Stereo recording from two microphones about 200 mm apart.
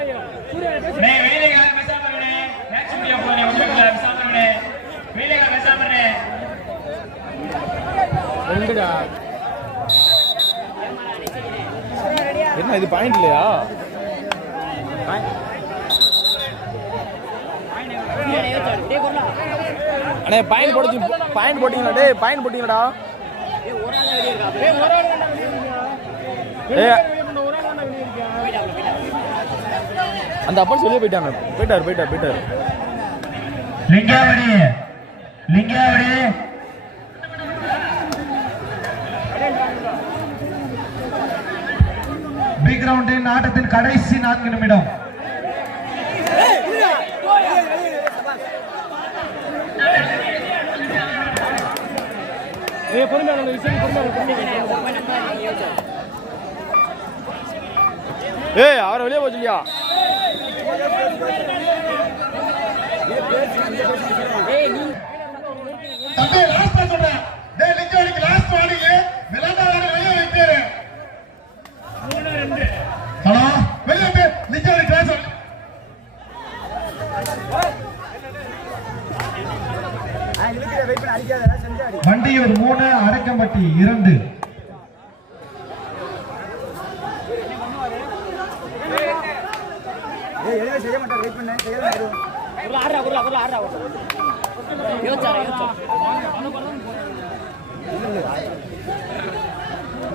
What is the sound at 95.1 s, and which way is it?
Speech, 45° right (ahead or behind).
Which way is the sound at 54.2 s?
45° right (ahead or behind).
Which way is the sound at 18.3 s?
40° right (ahead or behind).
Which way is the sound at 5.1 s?
30° left (ahead or behind).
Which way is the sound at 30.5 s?
25° right (ahead or behind).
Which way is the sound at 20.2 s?
30° right (ahead or behind).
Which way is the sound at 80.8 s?
60° right (ahead or behind).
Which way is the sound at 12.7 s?
35° right (ahead or behind).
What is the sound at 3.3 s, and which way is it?
Chatter, 25° left (ahead or behind).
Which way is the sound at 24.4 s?
40° right (ahead or behind).